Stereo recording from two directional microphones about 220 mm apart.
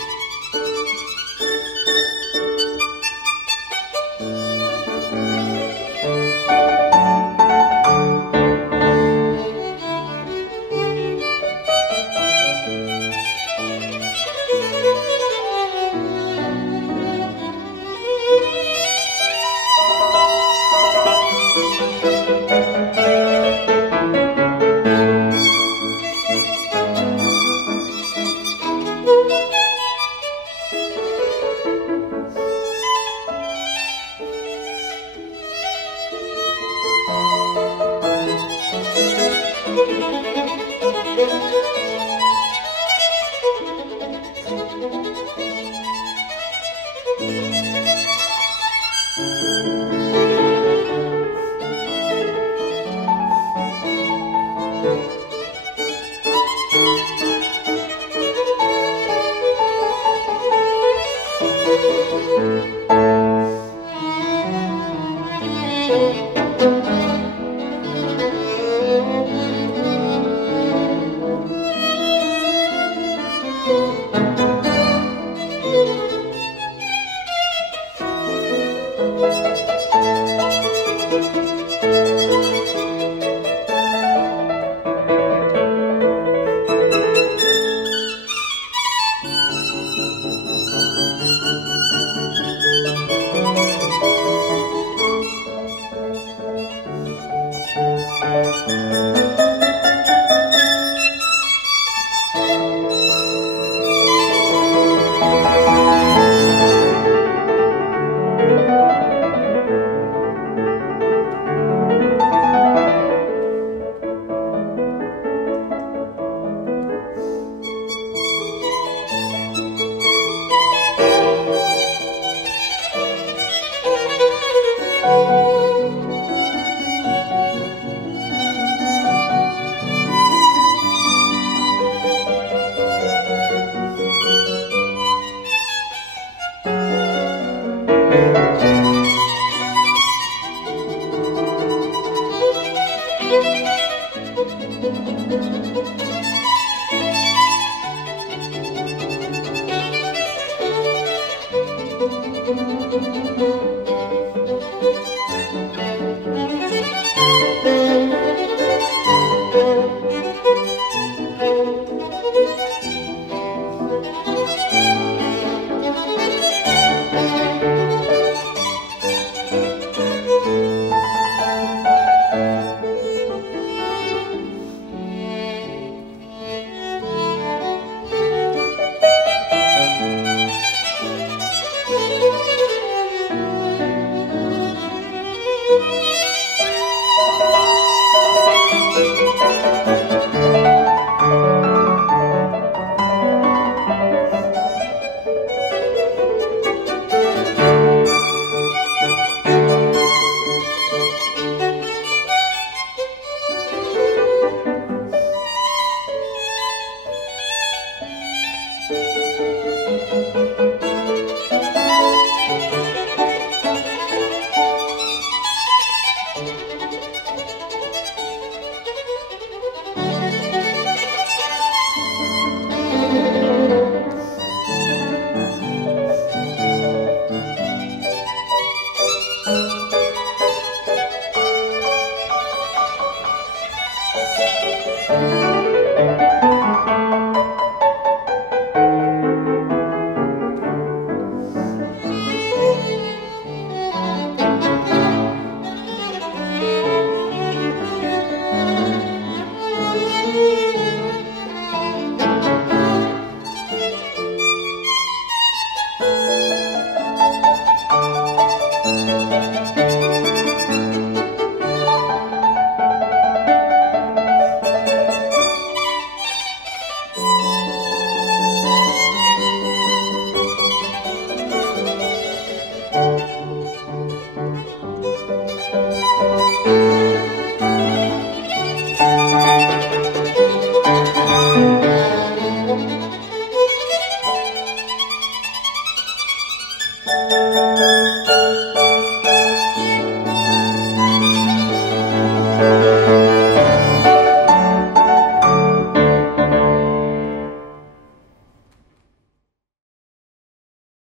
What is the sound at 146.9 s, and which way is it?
Music, 5° left (ahead or behind).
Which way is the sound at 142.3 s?
15° left (ahead or behind).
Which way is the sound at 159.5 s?
10° left (ahead or behind).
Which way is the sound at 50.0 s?
10° left (ahead or behind).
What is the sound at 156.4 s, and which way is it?
Music, 10° left (ahead or behind).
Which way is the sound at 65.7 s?
5° left (ahead or behind).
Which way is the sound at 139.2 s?
10° left (ahead or behind).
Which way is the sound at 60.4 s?
10° left (ahead or behind).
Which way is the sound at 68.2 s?
15° left (ahead or behind).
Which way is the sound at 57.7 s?
10° left (ahead or behind).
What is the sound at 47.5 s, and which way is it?
Music, 10° left (ahead or behind).